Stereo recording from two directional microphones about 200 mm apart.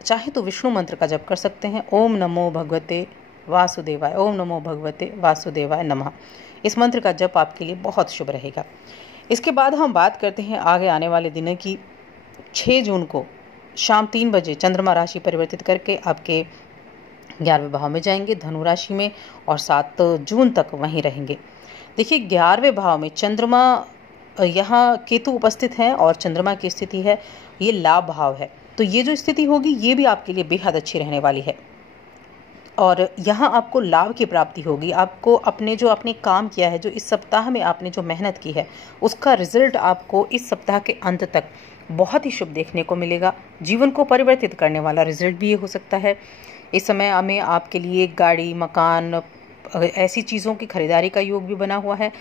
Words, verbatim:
चाहे तो विष्णु मंत्र का जप कर सकते हैं, ओम नमो भगवते वासुदेवाय, ओम नमो भगवते वासुदेवाय नमः। इस मंत्र का जप आपके लिए बहुत शुभ रहेगा। इसके बाद हम बात करते हैं आगे आने वाले दिनों की। छह जून को शाम तीन बजे चंद्रमा राशि परिवर्तित करके आपके ग्यारहवें भाव में जाएंगे धनु राशि में, और सात जून तक वहीं रहेंगे। देखिए ग्यारहवें भाव में चंद्रमा, यहाँ केतु उपस्थित हैं और चंद्रमा की स्थिति है, ये लाभ भाव है, तो ये जो स्थिति होगी ये भी आपके लिए बेहद अच्छी रहने वाली है और यहाँ आपको लाभ की प्राप्ति होगी। आपको अपने जो आपने काम किया है, जो इस सप्ताह में आपने जो मेहनत की है, उसका रिजल्ट आपको इस सप्ताह के अंत तक बहुत ही शुभ देखने को मिलेगा। जीवन को परिवर्तित करने वाला रिजल्ट भी ये हो सकता है। इस समय हमें आपके लिए गाड़ी, मकान, ऐसी चीज़ों की खरीदारी का योग भी बना हुआ है।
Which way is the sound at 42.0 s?
5° left (ahead or behind).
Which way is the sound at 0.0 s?
15° left (ahead or behind).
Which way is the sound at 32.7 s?
15° left (ahead or behind).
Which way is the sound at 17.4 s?
15° left (ahead or behind).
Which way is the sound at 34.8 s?
15° left (ahead or behind).